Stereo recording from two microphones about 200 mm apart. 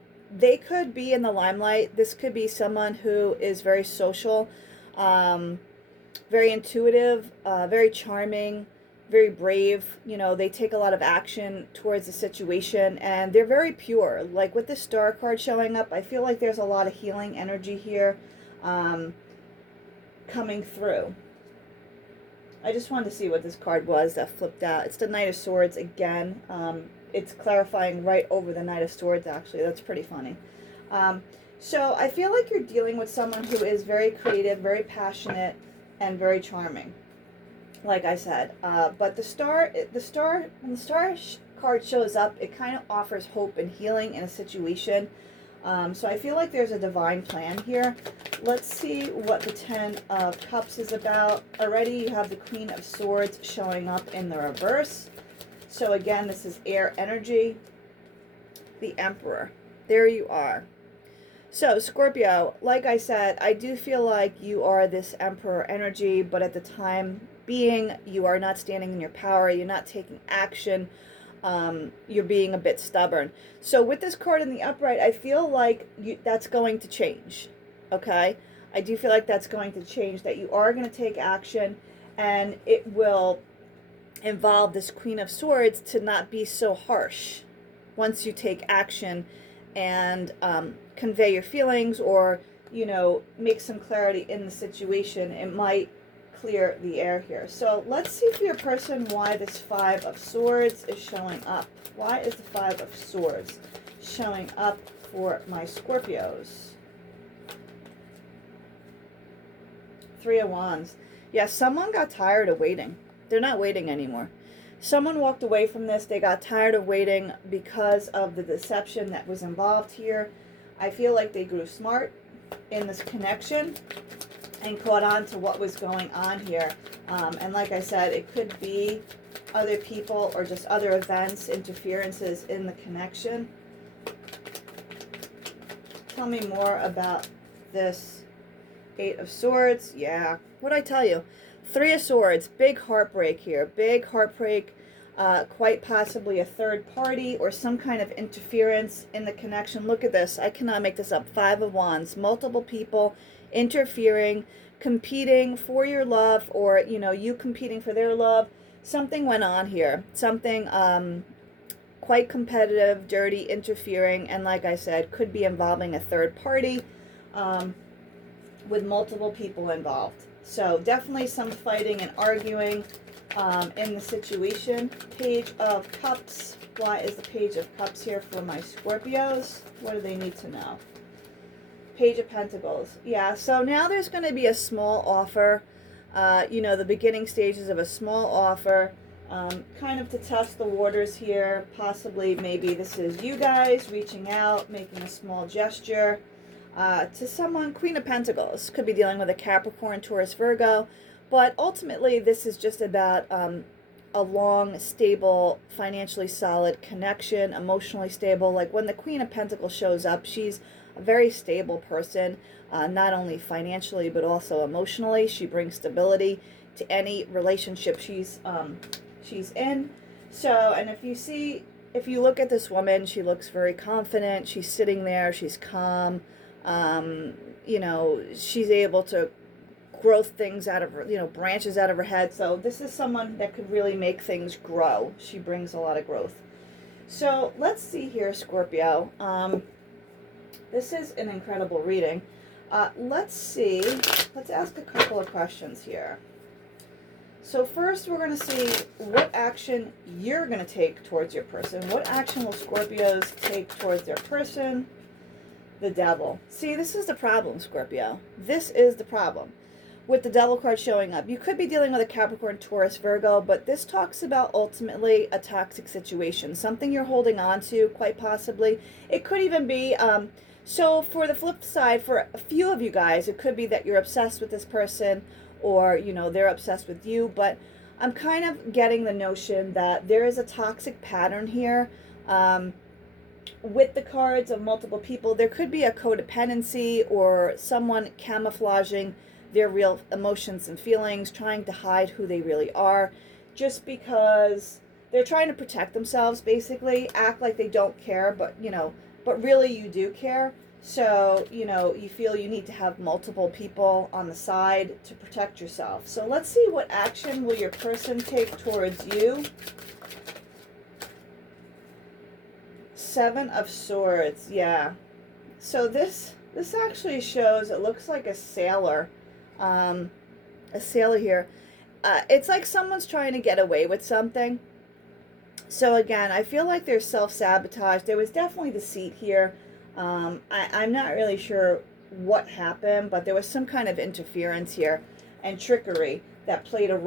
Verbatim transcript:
they could be in the limelight. This could be someone who is very social, um, very intuitive, uh, very charming, very brave. You know, they take a lot of action towards the situation, and they're very pure. Like with the Star card showing up, I feel like there's a lot of healing energy here um, coming through. I just wanted to see what this card was that flipped out. It's the Knight of Swords again. Um, it's clarifying right over the Knight of Swords, actually. That's pretty funny. Um, so I feel like you're dealing with someone who is very creative, very passionate, and very charming, like I said. Uh, but the star, the star, when the Star card shows up, it kind of offers hope and healing in a situation. Um, so I feel like there's a divine plan here. Let's see what the Ten of Cups is about. Already you have the Queen of Swords showing up in the reverse. So again, this is air energy. The Emperor. There you are. So Scorpio, like I said, I do feel like you are this Emperor energy, but at the time being, you are not standing in your power. You're not taking action. Um, you're being a bit stubborn. So with this card in the upright, I feel like you, that's going to change, okay? I do feel like that's going to change, that you are going to take action, and it will involve this Queen of Swords to not be so harsh once you take action and um, convey your feelings, or, you know, make some clarity in the situation. It might clear the air here. So let's see for your person why this Five of Swords is showing up. Why is the Five of Swords showing up for my Scorpios? Three of Wands. Yeah, someone got tired of waiting. They're not waiting anymore. Someone walked away from this. They got tired of waiting because of the deception that was involved here. I feel like they grew smart in this connection and caught on to what was going on here. Um, and like I said, it could be other people or just other events, interferences in the connection. Tell me more about this Eight of Swords. Yeah, what'd I tell you? Three of Swords, big heartbreak here. Big heartbreak, uh, quite possibly a third party or some kind of interference in the connection. Look at this. I cannot make this up. Five of Wands, multiple people interfering, competing for your love, or, you know, you competing for their love. Something went on here. Something um, quite competitive, dirty, interfering, and like I said, could be involving a third party um, with multiple people involved. So definitely some fighting and arguing um, in the situation. Page of Cups. Why is the Page of Cups here for my Scorpios? What do they need to know? Page of Pentacles. Yeah, so now there's going to be a small offer, uh, you know, the beginning stages of a small offer, um, kind of to test the waters here. Possibly, maybe this is you guys reaching out, making a small gesture uh, to someone. Queen of Pentacles. Could be dealing with a Capricorn, Taurus, Virgo. But ultimately, this is just about um, a long, stable, financially solid connection, emotionally stable. Like when the Queen of Pentacles shows up, she's a very stable person, uh, not only financially, but also emotionally. She brings stability to any relationship she's um, she's in. So, and if you see, if you look at this woman, she looks very confident. She's sitting there. She's calm. Um, you know, she's able to grow things out of her, you know, branches out of her head. So this is someone that could really make things grow. She brings a lot of growth. So let's see here, Scorpio. Um, this is an incredible reading. Uh, let's see. Let's ask a couple of questions here. So first, we're going to see what action you're going to take towards your person. What action will Scorpios take towards their person? The Devil. See, this is the problem, Scorpio. This is the problem with the Devil card showing up. You could be dealing with a Capricorn, Taurus, Virgo, but this talks about ultimately a toxic situation, something you're holding on to, quite possibly. It could even be, um, so for the flip side, for a few of you guys, it could be that you're obsessed with this person, or, you know, they're obsessed with you, but I'm kind of getting the notion that there is a toxic pattern here. Um, with the cards of multiple people, there could be a codependency or someone camouflaging their real emotions and feelings, trying to hide who they really are, just because they're trying to protect themselves, basically, act like they don't care, but, you know, but really you do care. So, you know, you feel you need to have multiple people on the side to protect yourself. So let's see what action will your person take towards you. Seven of Swords, yeah. So this, this actually shows, it looks like a sailor. Um, a sailor here. Uh, it's like someone's trying to get away with something. So again, I feel like there's self-sabotage. There was definitely deceit here. Um, I, I'm not really sure what happened, but there was some kind of interference here and trickery that played a role.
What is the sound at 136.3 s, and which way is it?
A woman's voice, 35° left (ahead or behind).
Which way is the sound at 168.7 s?
35° left (ahead or behind).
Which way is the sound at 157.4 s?
35° left (ahead or behind).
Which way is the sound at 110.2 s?
35° left (ahead or behind).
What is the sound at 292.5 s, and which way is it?
A woman's voice, 35° left (ahead or behind).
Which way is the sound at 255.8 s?
40° left (ahead or behind).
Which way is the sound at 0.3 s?
35° left (ahead or behind).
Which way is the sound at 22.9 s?
35° left (ahead or behind).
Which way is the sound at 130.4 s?
40° left (ahead or behind).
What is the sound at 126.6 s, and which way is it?
A woman's voice, 35° left (ahead or behind).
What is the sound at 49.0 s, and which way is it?
Speech, 25° left (ahead or behind).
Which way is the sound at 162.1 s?
40° left (ahead or behind).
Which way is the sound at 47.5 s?
25° left (ahead or behind).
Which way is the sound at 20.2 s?
35° left (ahead or behind).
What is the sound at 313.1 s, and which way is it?
A woman's voice, 35° left (ahead or behind).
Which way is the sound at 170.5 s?
35° left (ahead or behind).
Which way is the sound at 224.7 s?
40° left (ahead or behind).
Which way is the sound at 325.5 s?
35° left (ahead or behind).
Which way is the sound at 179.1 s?
35° left (ahead or behind).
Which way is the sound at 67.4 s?
35° left (ahead or behind).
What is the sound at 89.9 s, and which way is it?
Speech, 40° left (ahead or behind).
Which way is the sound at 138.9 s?
40° left (ahead or behind).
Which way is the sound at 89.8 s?
40° left (ahead or behind).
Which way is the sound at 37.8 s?
35° left (ahead or behind).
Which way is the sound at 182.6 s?
35° left (ahead or behind).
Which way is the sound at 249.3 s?
35° left (ahead or behind).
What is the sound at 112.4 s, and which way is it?
A woman's voice, 40° left (ahead or behind).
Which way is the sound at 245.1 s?
35° left (ahead or behind).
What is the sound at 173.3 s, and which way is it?
A woman's voice, 30° left (ahead or behind).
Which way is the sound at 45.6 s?
35° left (ahead or behind).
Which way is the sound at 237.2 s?
35° left (ahead or behind).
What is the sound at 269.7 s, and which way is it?
A woman's voice, 35° left (ahead or behind).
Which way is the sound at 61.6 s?
40° left (ahead or behind).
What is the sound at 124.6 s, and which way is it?
A woman's voice, 30° left (ahead or behind).